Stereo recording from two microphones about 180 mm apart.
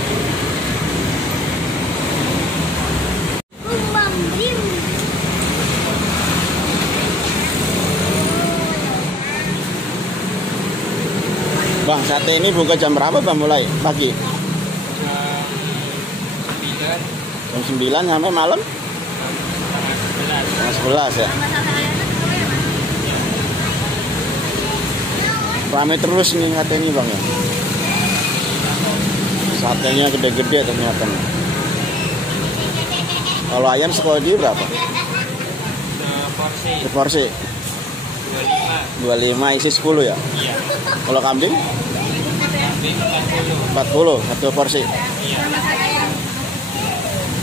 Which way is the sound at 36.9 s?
25° right (ahead or behind).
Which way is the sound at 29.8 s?
30° right (ahead or behind).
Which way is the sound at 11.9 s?
30° right (ahead or behind).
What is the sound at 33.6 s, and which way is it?
Speech, 25° right (ahead or behind).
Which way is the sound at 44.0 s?
25° right (ahead or behind).